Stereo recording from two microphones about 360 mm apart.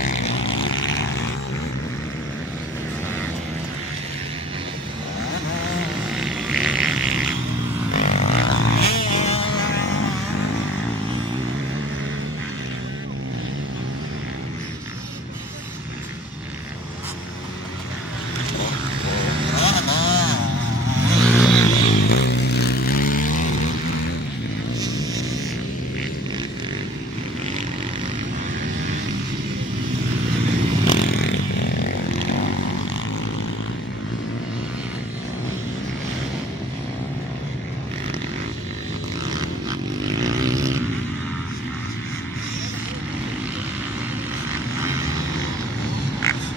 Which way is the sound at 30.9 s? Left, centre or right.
Left.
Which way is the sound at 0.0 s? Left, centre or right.
Centre.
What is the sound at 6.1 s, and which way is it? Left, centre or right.
Music, centre.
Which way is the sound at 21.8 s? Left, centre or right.
Left.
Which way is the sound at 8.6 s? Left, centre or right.
Left.